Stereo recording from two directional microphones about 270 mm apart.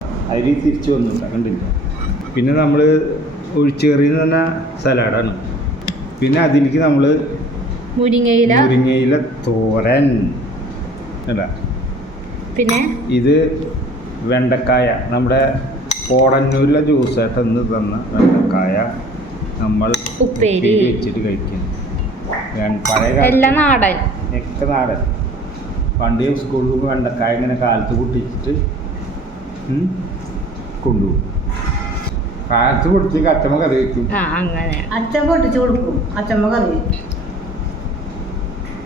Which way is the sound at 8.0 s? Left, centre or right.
Right.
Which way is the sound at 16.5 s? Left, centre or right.
Left.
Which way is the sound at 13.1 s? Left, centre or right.
Left.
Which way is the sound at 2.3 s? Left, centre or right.
Left.